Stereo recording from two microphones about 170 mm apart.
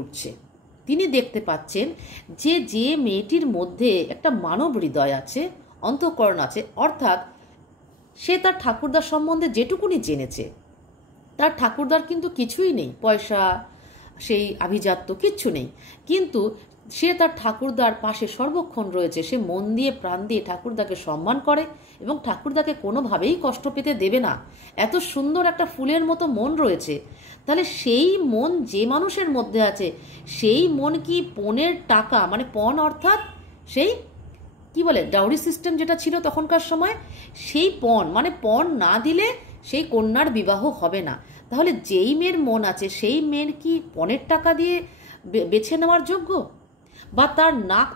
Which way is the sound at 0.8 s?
45° left (ahead or behind).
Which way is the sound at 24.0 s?
40° left (ahead or behind).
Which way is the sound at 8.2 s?
35° left (ahead or behind).